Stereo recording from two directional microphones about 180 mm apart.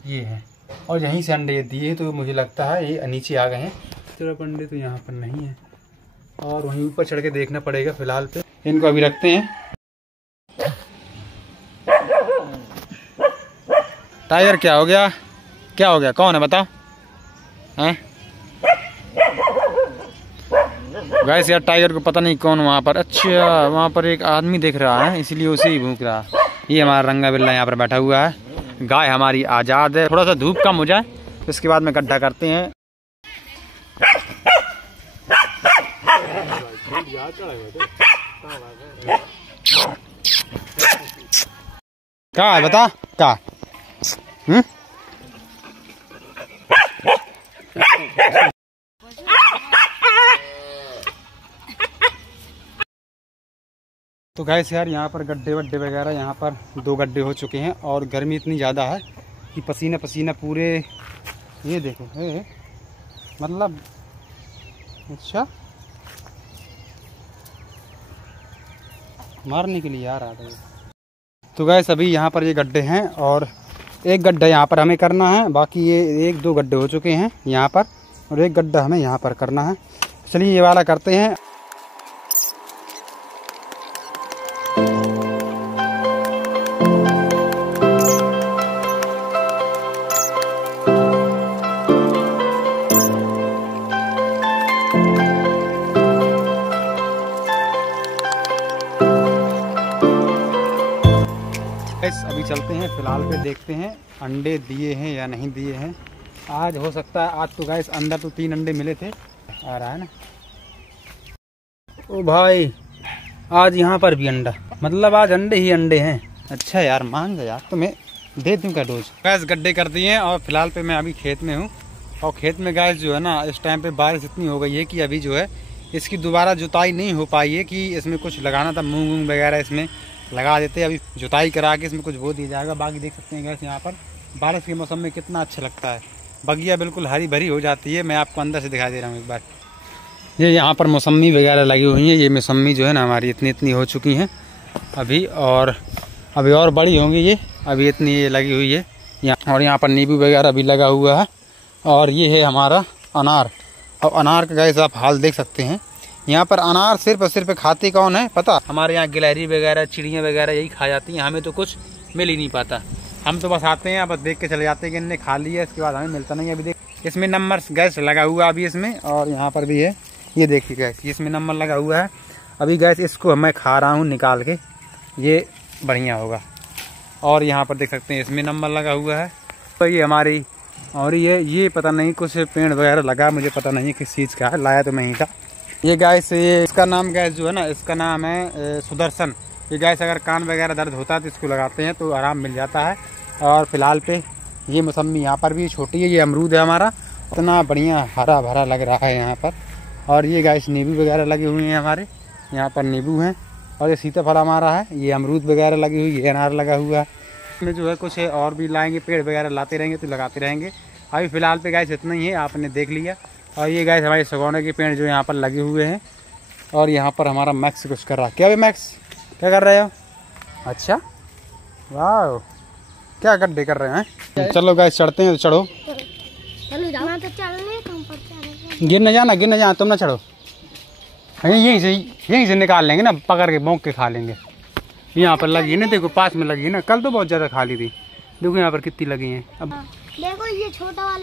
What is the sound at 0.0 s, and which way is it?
Speech, 15° right (ahead or behind).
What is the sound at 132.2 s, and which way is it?
A man's voice, 15° right (ahead or behind).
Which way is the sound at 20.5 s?
10° left (ahead or behind).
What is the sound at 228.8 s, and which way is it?
Speech, 30° left (ahead or behind).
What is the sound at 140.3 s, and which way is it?
Speech, 30° left (ahead or behind).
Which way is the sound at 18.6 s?
15° left (ahead or behind).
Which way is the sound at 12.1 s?
5° left (ahead or behind).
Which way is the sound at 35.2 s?
15° left (ahead or behind).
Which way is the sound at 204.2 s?
30° left (ahead or behind).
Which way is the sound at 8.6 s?
10° left (ahead or behind).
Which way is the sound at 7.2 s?
Centre (ahead or behind).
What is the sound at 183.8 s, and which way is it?
Speech, 40° left (ahead or behind).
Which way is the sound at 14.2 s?
5° left (ahead or behind).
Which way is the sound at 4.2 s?
45° left (ahead or behind).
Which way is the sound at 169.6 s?
45° left (ahead or behind).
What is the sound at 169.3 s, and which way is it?
Speech, 35° left (ahead or behind).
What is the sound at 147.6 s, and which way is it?
Speech, 20° left (ahead or behind).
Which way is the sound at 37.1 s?
30° left (ahead or behind).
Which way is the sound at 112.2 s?
20° left (ahead or behind).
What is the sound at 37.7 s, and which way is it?
Dog, 15° left (ahead or behind).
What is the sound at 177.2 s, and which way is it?
Speech, 25° left (ahead or behind).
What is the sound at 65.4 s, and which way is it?
Speech, 25° right (ahead or behind).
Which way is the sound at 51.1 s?
15° left (ahead or behind).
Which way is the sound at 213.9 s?
10° left (ahead or behind).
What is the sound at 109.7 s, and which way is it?
Speech, 20° left (ahead or behind).